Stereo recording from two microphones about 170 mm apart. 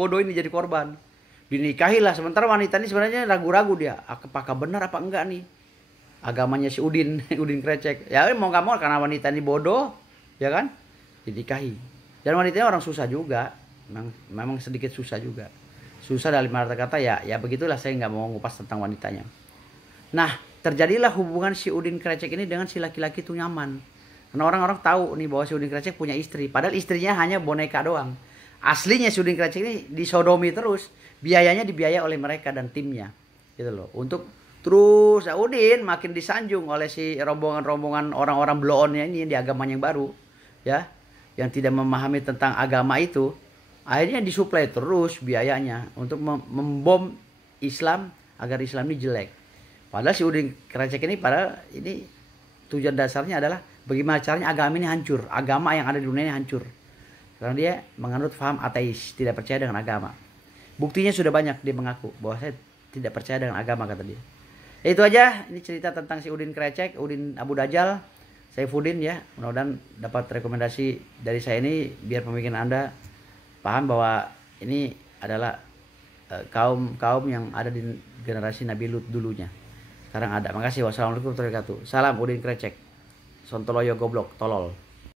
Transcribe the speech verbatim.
bodoh ini jadi korban. Dinikahilah, sementara wanita ini sebenarnya ragu-ragu dia, apakah benar apa enggak nih agamanya si Udin, Udin Krecek. Ya mau gak mau karena wanita ini bodoh, ya kan, dinikahi. Dan wanitanya orang susah juga, memang, memang sedikit susah juga. Susah dalam arti kata ya, ya begitulah, saya nggak mau ngupas tentang wanitanya. Nah, terjadilah hubungan si Udin Krecek ini dengan si laki-laki itu nyaman. Karena orang-orang tahu nih bahwa si Udin Krecek punya istri, padahal istrinya hanya boneka doang. Aslinya si Udin Krecek ini disodomi terus, biayanya dibiayai oleh mereka dan timnya, gitu loh. Untuk terus ya Udin makin disanjung oleh si rombongan-rombongan orang-orang bloonnya ini di agamanya yang baru, ya, yang tidak memahami tentang agama itu. Akhirnya disuplai terus biayanya untuk membom Islam agar Islam ini jelek. Padahal si Udin Krecek ini, padahal ini tujuan dasarnya adalah bagaimana caranya agama ini hancur, agama yang ada di dunia ini hancur. Karena dia menganut paham ateis, tidak percaya dengan agama. Buktinya sudah banyak, dia mengaku bahwa saya tidak percaya dengan agama, kata dia. Itu aja, ini cerita tentang si Udin Krecek, Udin Abu Dajjal, Saifuddin ya. Mudah-mudahan dapat rekomendasi dari saya ini biar pemikiran Anda paham bahwa ini adalah uh, kaum kaum yang ada di generasi Nabi Lut dulunya. Sekarang ada. Makasih. Wassalamualaikum warahmatullahi wabarakatuh. Salam Udin Krecek. Sontoloyo goblok, tolol.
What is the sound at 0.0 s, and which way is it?
Speech, 5° left (ahead or behind).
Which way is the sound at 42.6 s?
5° left (ahead or behind).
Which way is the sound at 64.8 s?
10° left (ahead or behind).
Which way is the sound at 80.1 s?
5° left (ahead or behind).